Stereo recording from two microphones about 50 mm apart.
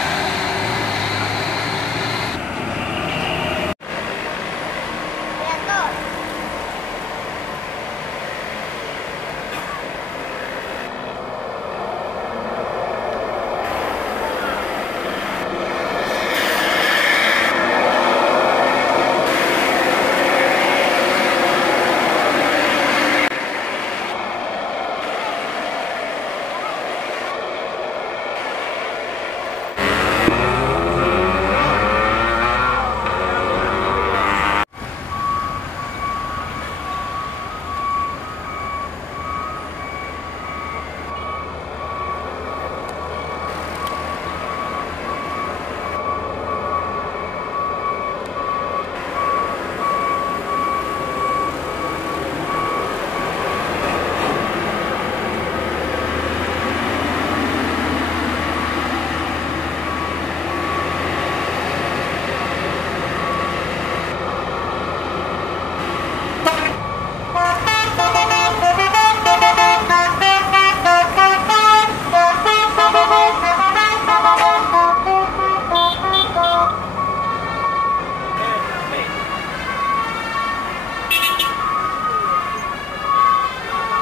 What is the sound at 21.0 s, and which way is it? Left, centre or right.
Vehicle, left.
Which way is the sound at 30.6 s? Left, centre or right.
Left.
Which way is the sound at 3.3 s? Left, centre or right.
Centre.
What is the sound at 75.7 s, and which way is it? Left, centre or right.
Vehicle, left.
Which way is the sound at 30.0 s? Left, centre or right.
Centre.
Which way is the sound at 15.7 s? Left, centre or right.
Centre.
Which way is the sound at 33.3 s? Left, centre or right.
Left.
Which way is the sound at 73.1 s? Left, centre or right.
Centre.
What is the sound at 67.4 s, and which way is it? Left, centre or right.
Vehicle, left.